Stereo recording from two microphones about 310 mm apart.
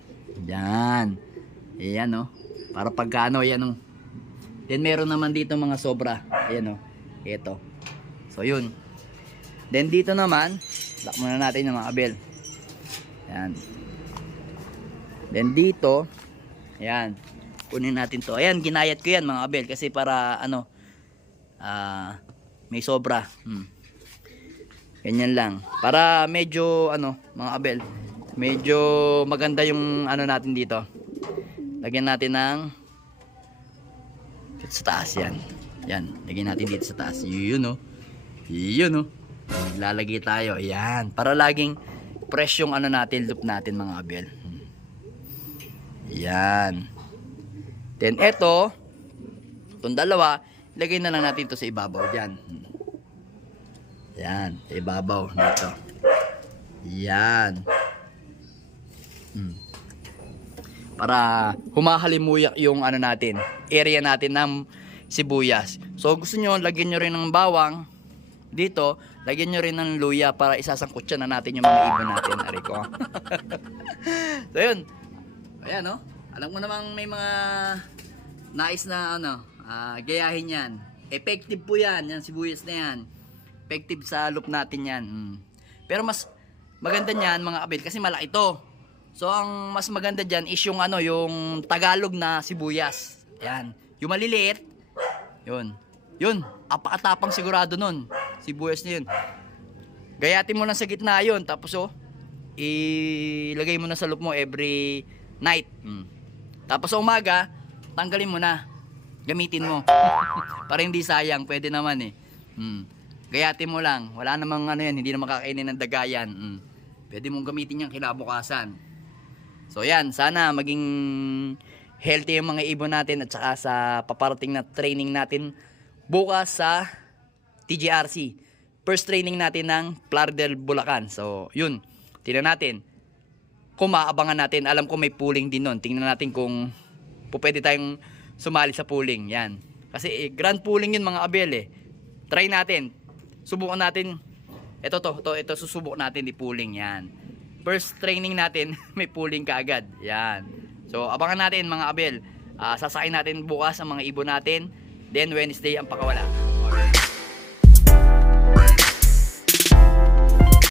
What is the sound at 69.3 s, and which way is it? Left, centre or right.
Speech, left.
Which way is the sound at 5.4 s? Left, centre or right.
Left.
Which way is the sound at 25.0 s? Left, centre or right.
Centre.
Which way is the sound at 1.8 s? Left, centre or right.
Centre.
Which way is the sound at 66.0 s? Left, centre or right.
Left.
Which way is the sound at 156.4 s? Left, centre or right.
Centre.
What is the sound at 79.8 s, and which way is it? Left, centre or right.
Mantra, left.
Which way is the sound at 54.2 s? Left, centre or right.
Left.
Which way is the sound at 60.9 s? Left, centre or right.
Centre.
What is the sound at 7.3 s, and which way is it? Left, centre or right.
Speech, left.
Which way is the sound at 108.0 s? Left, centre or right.
Left.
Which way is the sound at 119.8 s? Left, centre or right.
Centre.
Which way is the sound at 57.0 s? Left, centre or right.
Left.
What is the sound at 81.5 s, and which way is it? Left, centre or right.
Mantra, left.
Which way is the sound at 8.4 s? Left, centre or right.
Centre.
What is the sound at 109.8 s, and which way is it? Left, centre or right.
Speech, centre.